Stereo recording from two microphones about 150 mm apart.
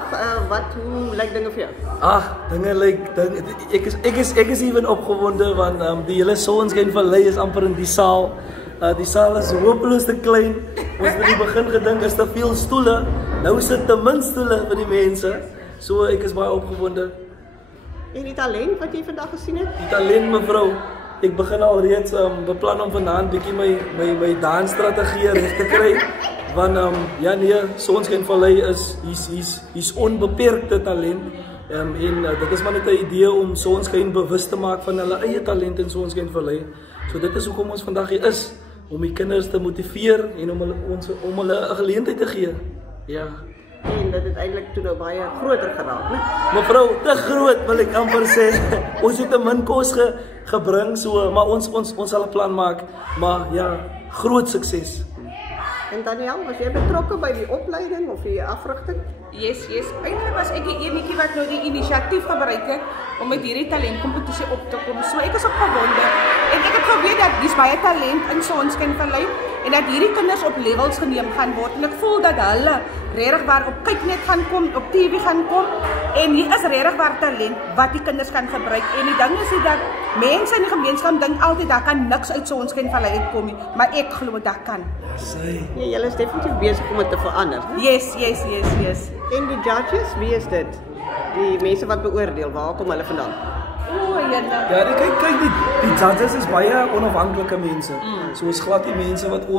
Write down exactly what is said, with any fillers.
Uh, wat, hoe lijkt dingen voor jou? Ah, dingen lijken, ik is, ik is, ik is even opgewonden, want um, die hele Zoonskyn Vallei is amper in die zaal. Uh, die zaal is hopeloos te klein. Ons het in die begin gedink is te veel stoelen. Nou is het te min stoelen voor die mensen. So, ik is baie opgewonden. En die talent wat jy vandag gezien hebt? Die talent, mevrouw. Ik begin al reeds um, beplan om vandaan bietjie my, my, my dansstrategie recht te krijgen. Want um, ja nee, Zoonskyn Vallei is, is, is, is onbeperkte talent. Um, en uh, dit is maar net 'n idee om Zoonskyn bewus te maak van hulle eie talent in Zoonskyn Vallei. So dit is hoekom ons vandag hier is. Om die kinders te motiveer en om hulle, ons, om hulle 'n geleentheid te gee. Ja. En dat het eindelijk toen nou baie groter geraak, né? Mevrouw, te groot wil ik amper sê. Ons het 'n min kos ge, gebring, so, maar ons, ons, ons sal 'n plan maak. Maar ja, groot sukses. En Daniel, was jy betrokken bij die opleiding of die africhting? Yes, yes. Eindelijk was ek die enetjie wat nou die initiatief gebruik het om met hierdie talentkompetisie op te kom. So ek is opgewonde. En ek het geweet dat dis baie talent in Zoonskyn Vallei en dat hierdie kinders op levels geneem gaan word. En ek voel dat hulle regtig waar op kyknet gaan kom, op T V gaan kom. En hier is regtig waar talent wat die kinders kan gebruik. En die ding is dat mense in die gemeenskap dink altyd daar kan niks uit Zoonskyn Vallei uitkom nie, maar ek glo dat kan. Ja, julle is definitief besig om dit te verander. Yes, yes, yes, yes. En die judges, wie is dit? Die mense wat beoordeel, waar kom hulle vandaan? O, ja, kyk, kyk die, die judges is baie onafhanklike mense. Mm. So is glad die mense wat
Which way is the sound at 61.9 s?
25° left (ahead or behind).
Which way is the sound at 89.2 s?
Centre (ahead or behind).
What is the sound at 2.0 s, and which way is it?
A man's voice, 5° right (ahead or behind).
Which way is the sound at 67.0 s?
25° left (ahead or behind).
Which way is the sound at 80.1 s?
20° left (ahead or behind).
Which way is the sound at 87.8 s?
15° left (ahead or behind).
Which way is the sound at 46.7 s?
5° left (ahead or behind).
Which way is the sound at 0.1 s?
10° left (ahead or behind).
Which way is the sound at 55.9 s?
10° right (ahead or behind).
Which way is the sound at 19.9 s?
Centre (ahead or behind).